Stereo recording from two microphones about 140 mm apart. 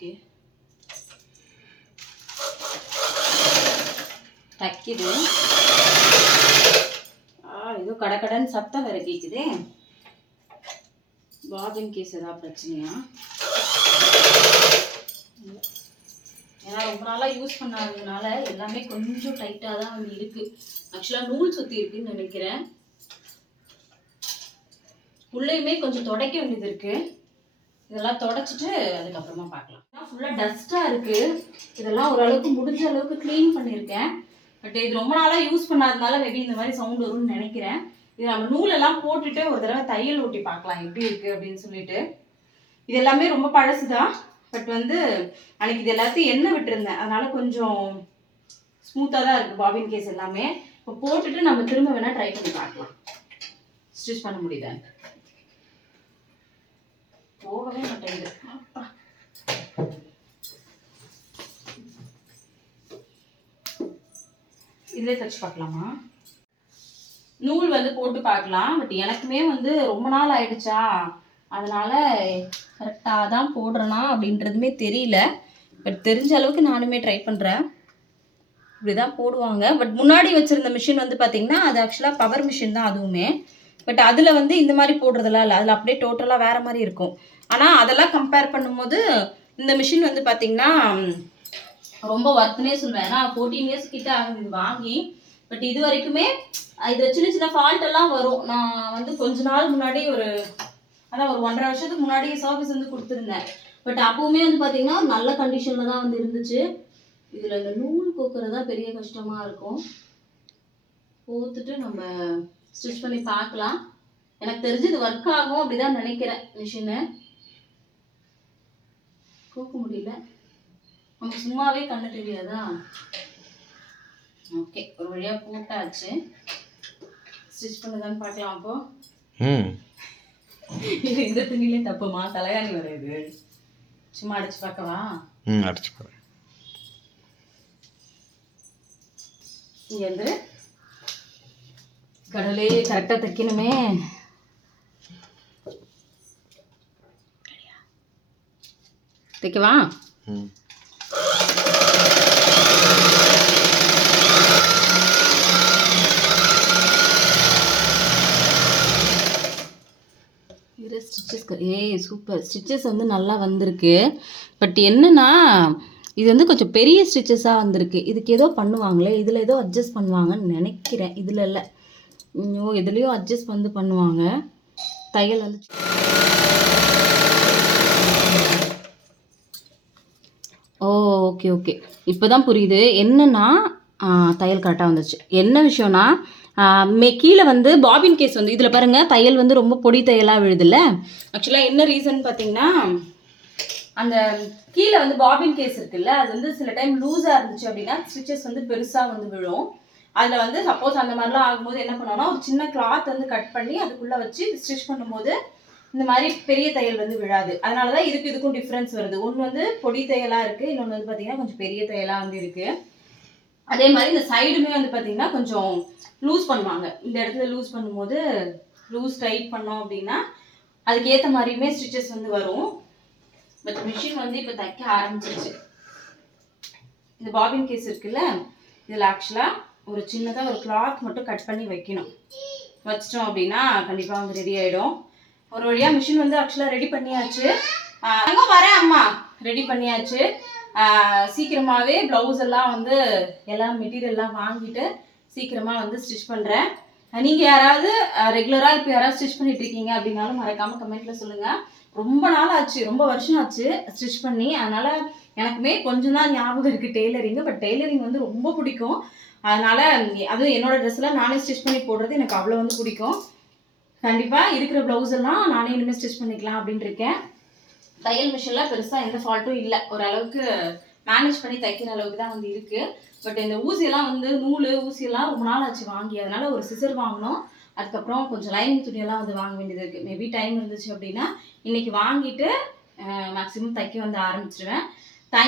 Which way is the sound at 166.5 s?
65° right (ahead or behind).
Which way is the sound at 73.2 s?
30° left (ahead or behind).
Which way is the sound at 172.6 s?
45° right (ahead or behind).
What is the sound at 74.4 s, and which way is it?
A woman's voice, 65° left (ahead or behind).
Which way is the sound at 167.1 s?
50° right (ahead or behind).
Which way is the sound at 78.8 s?
75° left (ahead or behind).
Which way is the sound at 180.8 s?
25° right (ahead or behind).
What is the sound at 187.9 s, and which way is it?
A woman's voice, 45° right (ahead or behind).